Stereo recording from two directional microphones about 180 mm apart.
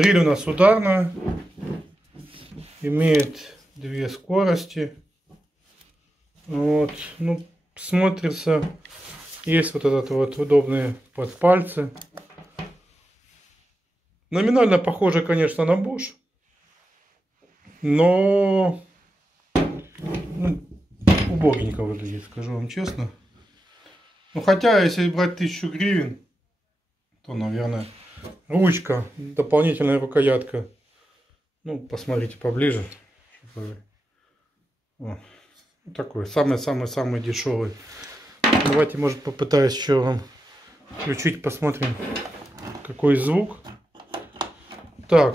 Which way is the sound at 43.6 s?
25° right (ahead or behind).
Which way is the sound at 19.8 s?
15° right (ahead or behind).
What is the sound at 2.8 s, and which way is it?
Speech, 10° right (ahead or behind).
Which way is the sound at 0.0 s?
5° right (ahead or behind).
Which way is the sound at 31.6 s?
Centre (ahead or behind).